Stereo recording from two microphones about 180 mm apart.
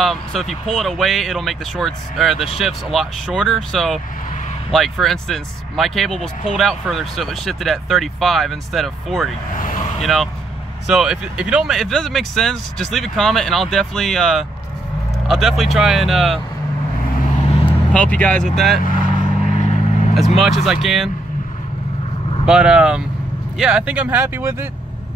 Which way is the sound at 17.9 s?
10° left (ahead or behind).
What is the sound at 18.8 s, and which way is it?
Vehicle, 45° left (ahead or behind).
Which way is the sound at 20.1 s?
Centre (ahead or behind).